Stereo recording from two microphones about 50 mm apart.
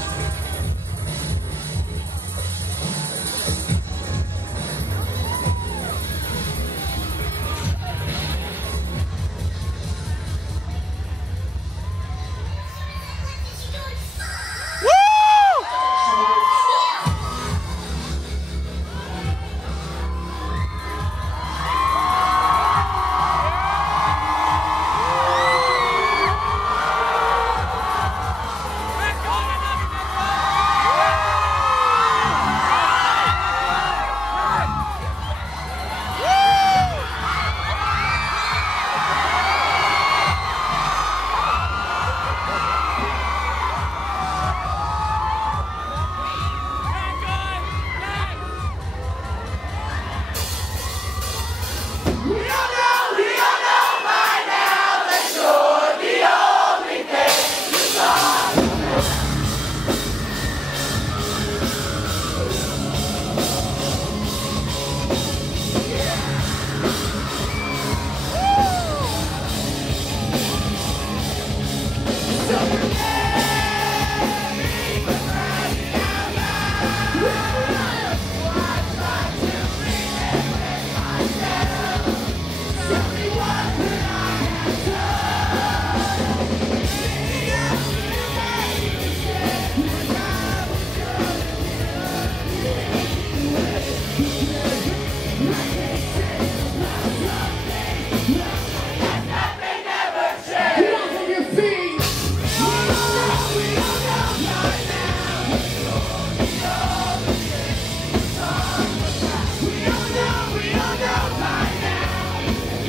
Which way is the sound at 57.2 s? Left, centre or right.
Centre.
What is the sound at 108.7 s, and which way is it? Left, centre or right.
Music, centre.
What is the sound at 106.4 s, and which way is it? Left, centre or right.
Music, centre.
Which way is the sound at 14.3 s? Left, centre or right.
Centre.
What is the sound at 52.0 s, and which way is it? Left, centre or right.
Crowd, centre.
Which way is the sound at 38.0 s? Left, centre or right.
Centre.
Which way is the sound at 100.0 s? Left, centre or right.
Centre.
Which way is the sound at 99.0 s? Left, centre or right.
Centre.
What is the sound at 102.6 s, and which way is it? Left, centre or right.
Music, centre.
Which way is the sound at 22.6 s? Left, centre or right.
Centre.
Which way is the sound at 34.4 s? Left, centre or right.
Centre.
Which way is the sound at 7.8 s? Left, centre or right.
Right.